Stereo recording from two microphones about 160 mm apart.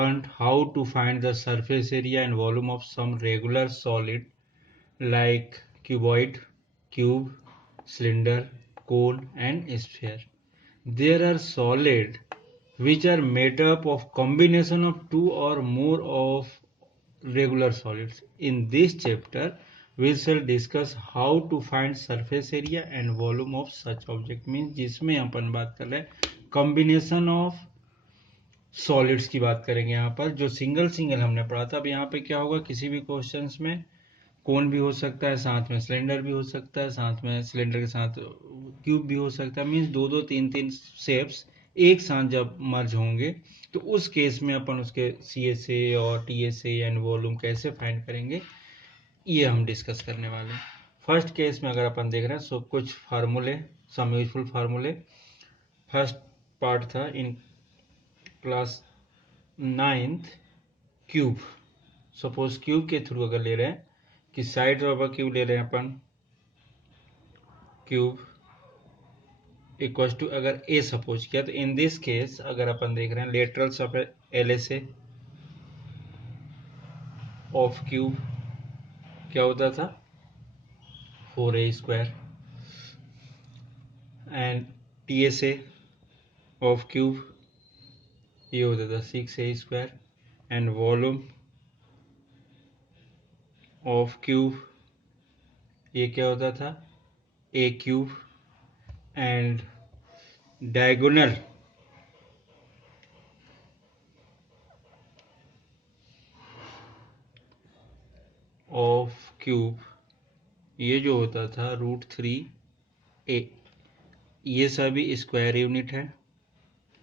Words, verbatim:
learned how to find the surface area and volume of some regular solid like cuboid, cube, cylinder, cone and sphere. There are solids which are made up of combination of two or more of regular solids. In this chapter, we shall discuss how to find surface area and volume of such object. Means जिसमें अपन बात कर रहे हैं combination of solids की बात करेंगे यहाँ पर. जो सिंगल सिंगल हमने पढ़ा था, अब यहाँ पे क्या होगा, किसी भी क्वेश्चंस में कोन भी हो सकता है, साथ में सिलेंडर भी हो सकता है, साथ में सिलेंडर के साथ क्यूब भी हो सकता है. मीन्स दो दो तीन तीन शेप्स एक साथ जब मर्ज होंगे तो उस केस में अपन उसके सी एस ए और T S A and volume कैसे फाइंड करेंगे, ये हम डिस्कस करने वाले हैं. फर्स्ट केस में अगर अपन देख रहे हैं सो कुछ फार्मूले, सम यूजफुल फार्मूले. फर्स्ट पार्ट था in class ninth cube. Suppose cube के थ्रू अगर ले रहे हैं कि साइड ऑफ अ क्यूब ले रहे हैं अपन, क्यूब इक्वल्स टू अगर ए सपोज किया तो इन दिस केस अगर अपन देख रहे हैं laterals of L S A of cube क्या होता था, four A square. And T S A of cube ये होता था six A square. And volume of cube ये क्या होता था, ए cube. And diagonal of cube ये जो होता था रूट थ्री ए. ये सभी स्क्वायर यूनिट है.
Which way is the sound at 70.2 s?
90° right.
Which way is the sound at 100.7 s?
90° right.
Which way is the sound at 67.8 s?
90° right.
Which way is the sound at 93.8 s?
90° right.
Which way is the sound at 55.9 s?
90° right.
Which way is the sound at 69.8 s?
90° right.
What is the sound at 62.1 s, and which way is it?
Speech, 85° right.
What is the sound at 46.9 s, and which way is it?
Speech, 65° right (ahead or behind).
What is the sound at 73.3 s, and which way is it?
Speech, 90° right.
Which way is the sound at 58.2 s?
90° right.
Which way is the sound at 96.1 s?
80° right.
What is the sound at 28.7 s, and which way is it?
Speech, 65° right (ahead or behind).